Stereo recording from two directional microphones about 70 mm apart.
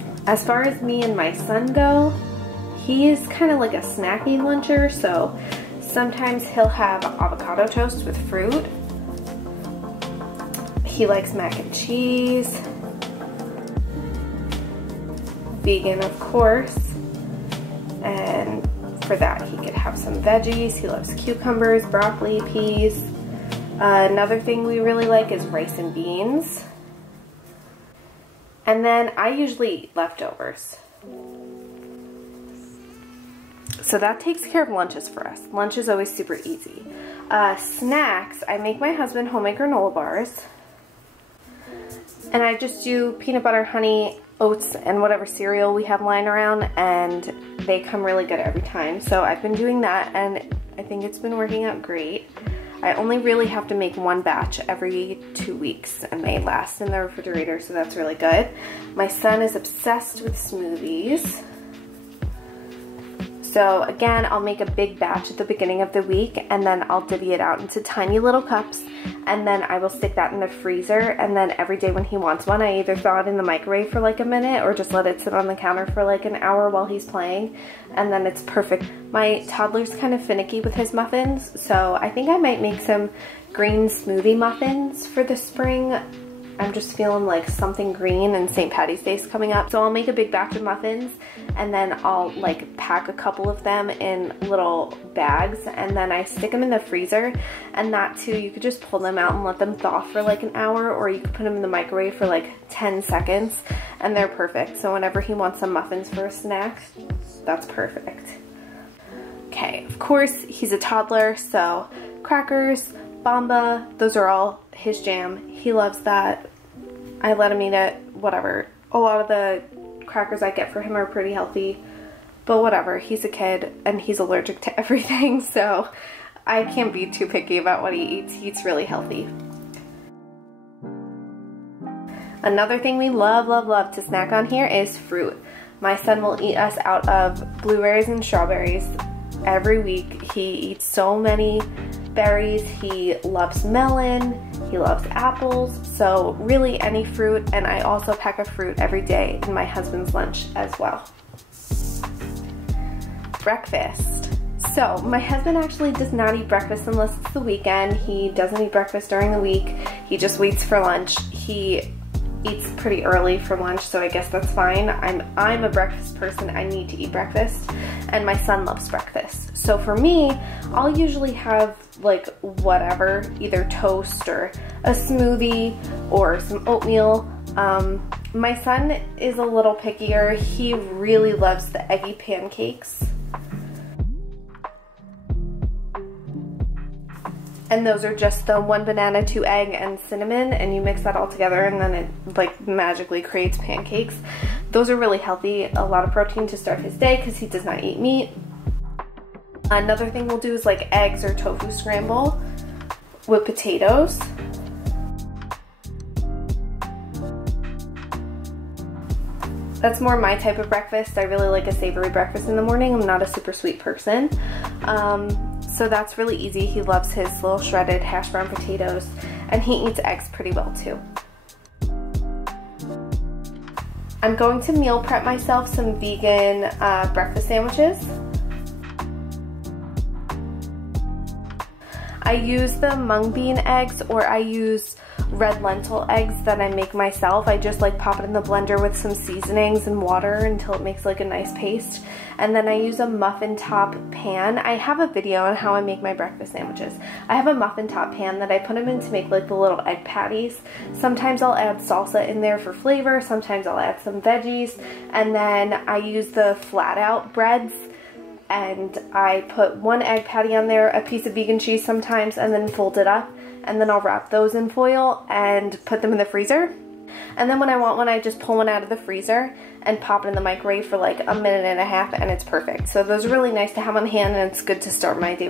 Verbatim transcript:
As far as me and my son go, he is kind of like a snacky luncher, so sometimes he'll have avocado toast with fruit. He likes mac and cheese. Vegan, of course. And for that, he could have some veggies. He loves cucumbers, broccoli, peas. Uh, another thing we really like is rice and beans. And then I usually eat leftovers. So that takes care of lunches for us. Lunch is always super easy. Uh, snacks, I make my husband homemade granola bars. And I just do peanut butter, honey, oats, and whatever cereal we have lying around, and they come really good every time. So I've been doing that, and I think it's been working out great. I only really have to make one batch every two weeks, and they last in the refrigerator, so that's really good. My son is obsessed with smoothies. So again, I'll make a big batch at the beginning of the week, and then I'll divvy it out into tiny little cups, and then I will stick that in the freezer, and then every day when he wants one, I either thaw it in the microwave for like a minute or just let it sit on the counter for like an hour while he's playing, and then it's perfect. My toddler's kind of finicky with his muffins, so I think I might make some green smoothie muffins for the spring. I'm just feeling like something green, and Saint Patty's Day is coming up. So I'll make a big batch of muffins, and then I'll like pack a couple of them in little bags, and then I stick them in the freezer. And that too, you could just pull them out and let them thaw for like an hour, or you could put them in the microwave for like ten seconds, and they're perfect. So whenever he wants some muffins for a snack, that's perfect. Okay, of course, he's a toddler, so crackers, Bamba, those are all his jam. He loves that. I let him eat it, whatever. A lot of the crackers I get for him are pretty healthy, but whatever. He's a kid and he's allergic to everything, so I can't be too picky about what he eats. He eats really healthy. Another thing we love, love, love to snack on here is fruit. My son will eat us out of blueberries and strawberries every week. He eats so many berries. He loves melon, he loves apples, so really any fruit, and I also pack a fruit every day in my husband's lunch as well. Breakfast. So my husband actually does not eat breakfast unless it's the weekend. He doesn't eat breakfast during the week. He just waits for lunch. He eats pretty early for lunch, so I guess that's fine. I'm I'm a breakfast person. I need to eat breakfast, and my son loves breakfast. So for me, I'll usually have like whatever, either toast or a smoothie or some oatmeal. Um, my son is a little pickier. He really loves the eggy pancakes. And those are just the one banana, two egg, and cinnamon, and you mix that all together and then it like magically creates pancakes. Those are really healthy, a lot of protein to start his day because he does not eat meat. Another thing we'll do is like eggs or tofu scramble with potatoes. That's more my type of breakfast. I really like a savory breakfast in the morning. I'm not a super sweet person. Um, So that's really easy. He loves his little shredded hash brown potatoes, and he eats eggs pretty well too. I'm going to meal prep myself some vegan uh, breakfast sandwiches. I use the mung bean eggs, or I use red lentil eggs that I make myself. I just like pop it in the blender with some seasonings and water until it makes like a nice paste. And then I use a muffin top pan. I have a video on how I make my breakfast sandwiches. I have a muffin top pan that I put them in to make like the little egg patties. Sometimes I'll add salsa in there for flavor. Sometimes I'll add some veggies. And then I use the flat out breads, and I put one egg patty on there, a piece of vegan cheese sometimes, and then fold it up. And then I'll wrap those in foil and put them in the freezer. And then when I want one, I just pull one out of the freezer and pop it in the microwave for like a minute and a half, and it's perfect. So those are really nice to have on hand, and it's good to start my day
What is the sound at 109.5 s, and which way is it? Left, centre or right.
Speech, left.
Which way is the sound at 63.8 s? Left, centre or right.
Left.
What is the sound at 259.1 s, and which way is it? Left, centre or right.
Speech, left.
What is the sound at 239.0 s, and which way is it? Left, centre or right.
A woman's voice, left.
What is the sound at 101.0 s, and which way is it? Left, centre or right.
Speech, left.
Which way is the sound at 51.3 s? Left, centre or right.
Centre.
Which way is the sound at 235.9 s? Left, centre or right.
Left.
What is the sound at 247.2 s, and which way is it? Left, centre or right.
A woman's voice, left.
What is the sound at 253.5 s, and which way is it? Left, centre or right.
Speech, left.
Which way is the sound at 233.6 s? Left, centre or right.
Left.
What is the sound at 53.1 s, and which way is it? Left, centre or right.
Speech, left.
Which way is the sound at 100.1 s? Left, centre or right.
Centre.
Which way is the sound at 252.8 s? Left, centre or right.
Left.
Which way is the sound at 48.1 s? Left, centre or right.
Left.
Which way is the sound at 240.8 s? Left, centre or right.
Left.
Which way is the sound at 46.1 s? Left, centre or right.
Left.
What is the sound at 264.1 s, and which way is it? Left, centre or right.
Speech, left.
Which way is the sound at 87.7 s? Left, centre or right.
Left.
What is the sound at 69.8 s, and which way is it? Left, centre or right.
A woman's voice, left.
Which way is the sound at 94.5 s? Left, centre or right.
Left.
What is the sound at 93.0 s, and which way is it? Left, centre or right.
Speech, left.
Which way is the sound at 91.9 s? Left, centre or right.
Centre.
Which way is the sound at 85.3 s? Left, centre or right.
Left.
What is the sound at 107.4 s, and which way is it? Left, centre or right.
Speech, left.